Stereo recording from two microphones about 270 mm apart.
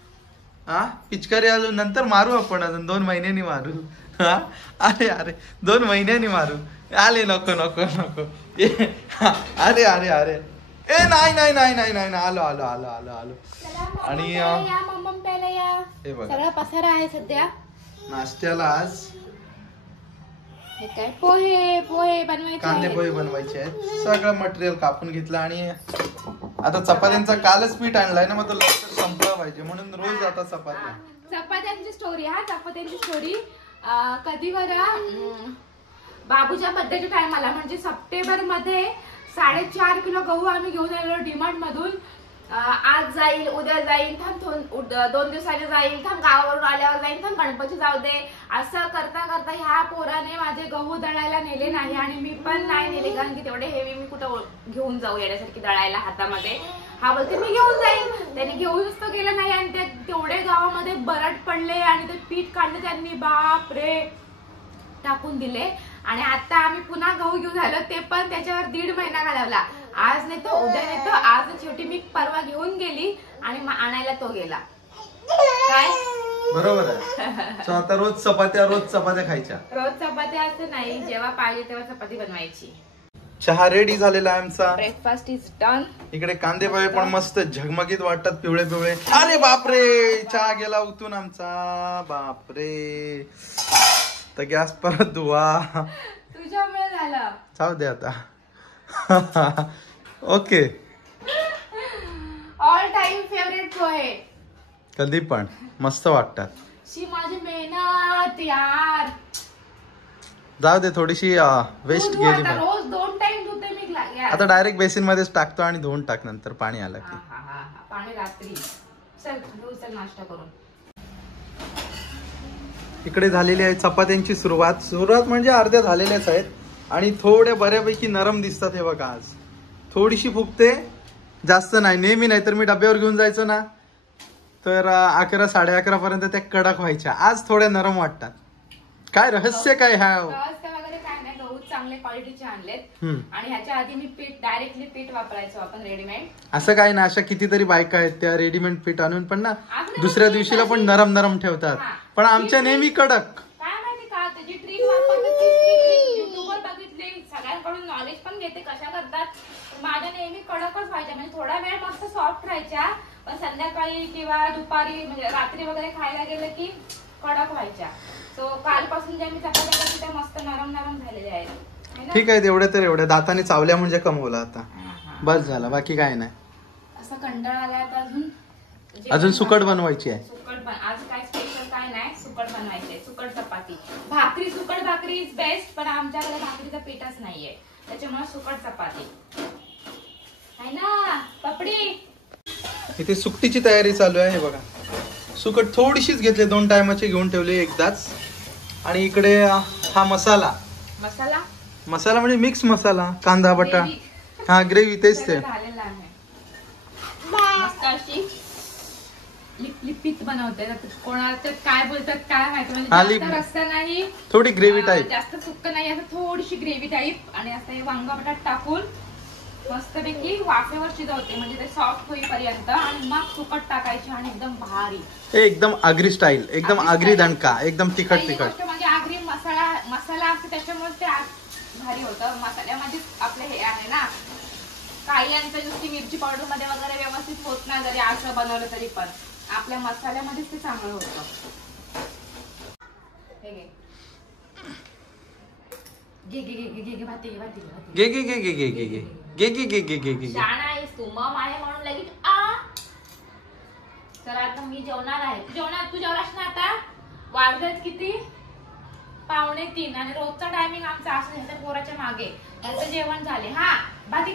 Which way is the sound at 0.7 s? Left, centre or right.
Centre.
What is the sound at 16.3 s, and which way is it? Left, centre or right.
A woman's voice, centre.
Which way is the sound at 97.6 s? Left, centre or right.
Centre.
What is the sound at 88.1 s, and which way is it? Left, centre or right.
A man's voice, centre.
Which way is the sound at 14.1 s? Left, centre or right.
Centre.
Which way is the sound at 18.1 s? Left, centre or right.
Centre.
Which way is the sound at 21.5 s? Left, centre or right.
Left.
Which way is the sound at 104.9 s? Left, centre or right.
Centre.